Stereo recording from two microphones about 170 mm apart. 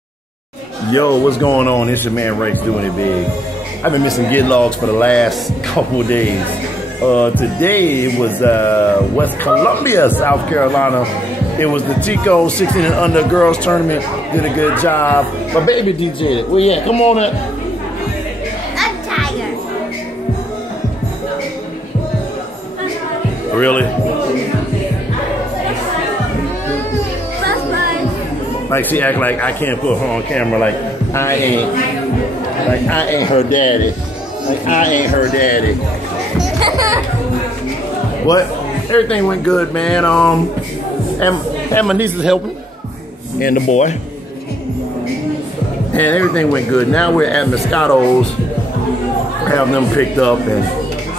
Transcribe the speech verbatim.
Yo, what's going on? It's your man Rex doing it big. I've been missing Get Logs for the last couple of days. Uh, today was uh, West Columbia, South Carolina. It was the Tico sixteen and under girls tournament. Did a good job. My baby D J'd it. Where you at? Come on up. I'm tired. Really? Like she act like I can't put her on camera. Like I ain't, like I ain't her daddy. Like I ain't her daddy. What? Everything went good, man. Um, and, and my niece is helping, and the boy, and everything went good. Now we're at Moscato's, have them picked up, and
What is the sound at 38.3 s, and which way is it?
Speech, 20° left (ahead or behind).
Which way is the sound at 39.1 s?
5° left (ahead or behind).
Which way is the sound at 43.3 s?
55° left (ahead or behind).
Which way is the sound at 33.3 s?
50° left (ahead or behind).